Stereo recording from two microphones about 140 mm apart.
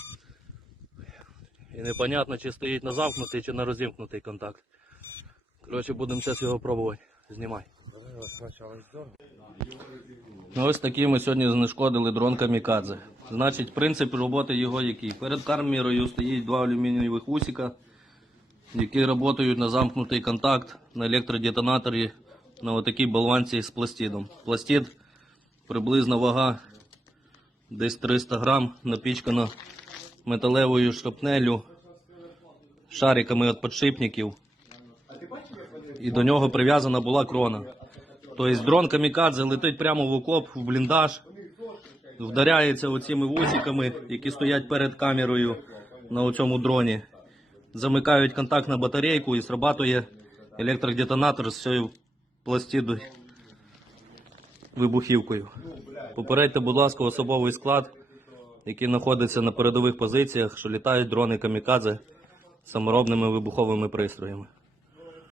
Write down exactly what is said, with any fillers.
І непонятно, чи стоїть на замкнутий, чи на розімкнутий контакт. Коротше, будемо зараз його пробувати. Знімай. Ну, ось такі ми сьогодні знешкодили дрон Камікадзе. Значить, принцип роботи його який. Перед кармірою стоїть два алюмінієвих усика, які працюють на замкнутий контакт, на електродетонаторі, на отакій болванці з пластидом. Пластид, приблизно вага десь триста грам, напічкано металевою шрапнеллю, шариками від підшипників. І до нього прив'язана була крона. Тобто дрон Камікадзе летить прямо в окоп, в бліндаж, вдаряється оціми вусиками, які стоять перед камерою на цьому дроні. Замикають контакт на батарейку і срабатує електродетонатор з цією пластидою вибухівкою. Попередьте, будь ласка, особовий склад, який знаходиться на передових позиціях, що літають дрони Камікадзе з саморобними вибуховими пристроями.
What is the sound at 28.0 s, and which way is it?
Speech, centre (ahead or behind).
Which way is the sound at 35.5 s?
Centre (ahead or behind).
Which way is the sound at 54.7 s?
20° right (ahead or behind).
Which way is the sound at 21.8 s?
Centre (ahead or behind).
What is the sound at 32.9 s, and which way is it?
Speech, centre (ahead or behind).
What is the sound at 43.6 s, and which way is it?
A man's voice, centre (ahead or behind).